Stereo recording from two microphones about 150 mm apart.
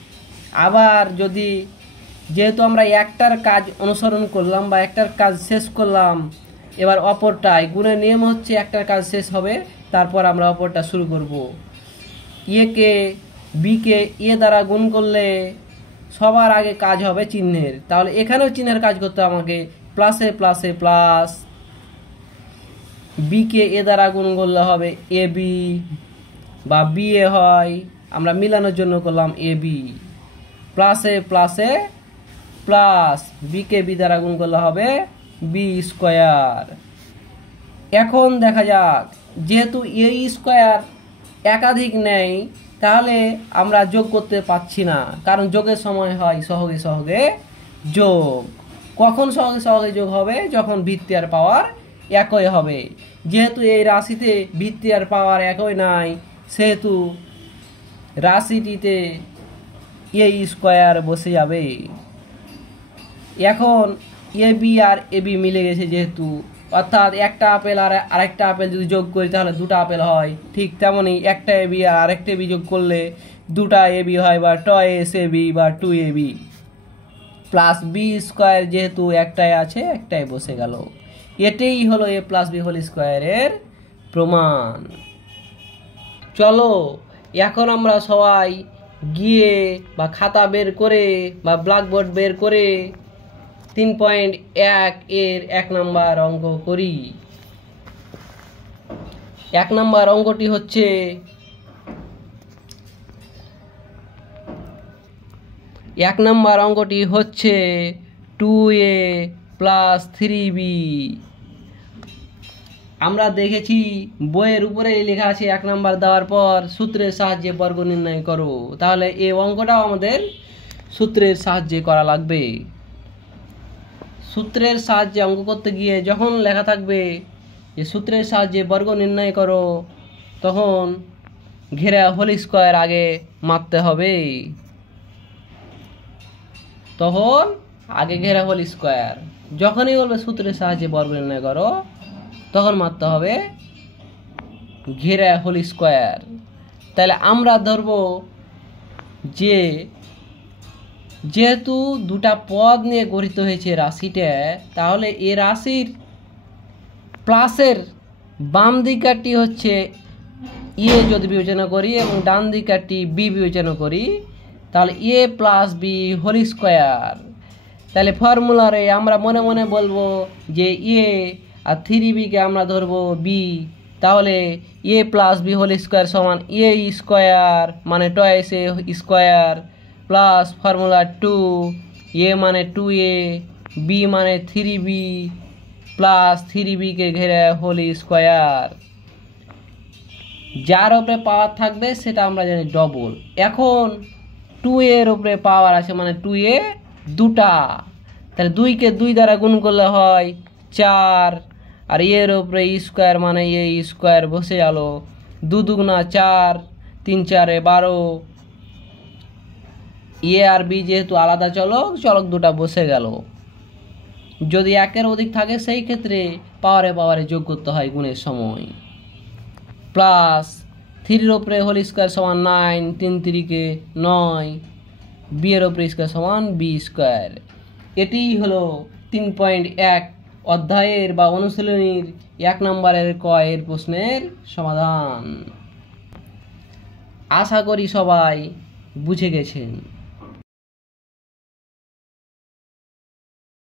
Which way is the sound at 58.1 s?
50° left (ahead or behind).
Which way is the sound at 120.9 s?
25° left (ahead or behind).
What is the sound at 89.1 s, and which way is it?
Speech, 45° left (ahead or behind).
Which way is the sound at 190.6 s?
35° left (ahead or behind).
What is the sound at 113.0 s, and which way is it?
A man's voice, 50° left (ahead or behind).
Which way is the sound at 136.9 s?
40° left (ahead or behind).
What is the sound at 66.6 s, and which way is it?
Speech, 50° left (ahead or behind).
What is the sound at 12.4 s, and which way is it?
Speech, 55° left (ahead or behind).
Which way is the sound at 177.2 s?
30° left (ahead or behind).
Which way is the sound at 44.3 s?
55° left (ahead or behind).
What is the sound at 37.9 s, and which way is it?
Speech, 55° left (ahead or behind).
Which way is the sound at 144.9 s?
40° left (ahead or behind).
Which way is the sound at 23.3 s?
55° left (ahead or behind).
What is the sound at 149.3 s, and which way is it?
Speech, 40° left (ahead or behind).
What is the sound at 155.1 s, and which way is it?
A man's voice, 40° left (ahead or behind).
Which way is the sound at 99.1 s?
35° left (ahead or behind).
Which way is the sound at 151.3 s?
40° left (ahead or behind).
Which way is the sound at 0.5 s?
55° left (ahead or behind).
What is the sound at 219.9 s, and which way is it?
Speech, 40° left (ahead or behind).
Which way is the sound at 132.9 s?
30° left (ahead or behind).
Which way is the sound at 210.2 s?
35° left (ahead or behind).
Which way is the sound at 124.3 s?
40° left (ahead or behind).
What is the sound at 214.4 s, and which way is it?
Speech, 40° left (ahead or behind).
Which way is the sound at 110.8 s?
35° left (ahead or behind).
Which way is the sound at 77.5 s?
50° left (ahead or behind).